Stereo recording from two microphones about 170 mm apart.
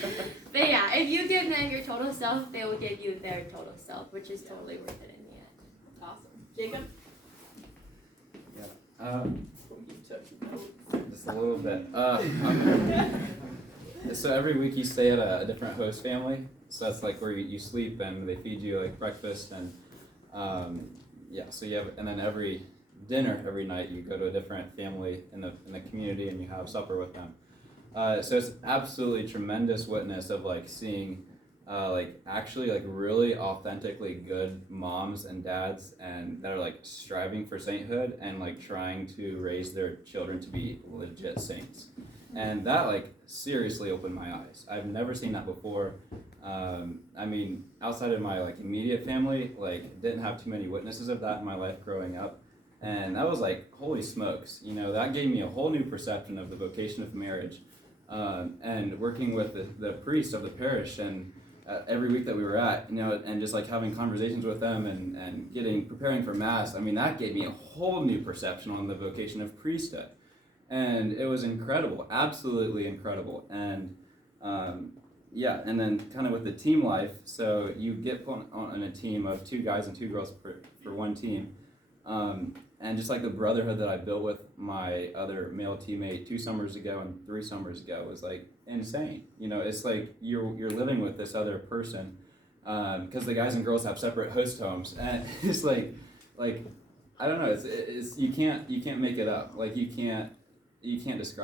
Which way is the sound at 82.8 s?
25° right (ahead or behind).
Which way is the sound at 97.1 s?
25° right (ahead or behind).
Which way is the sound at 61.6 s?
25° right (ahead or behind).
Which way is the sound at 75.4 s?
20° right (ahead or behind).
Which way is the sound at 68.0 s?
25° right (ahead or behind).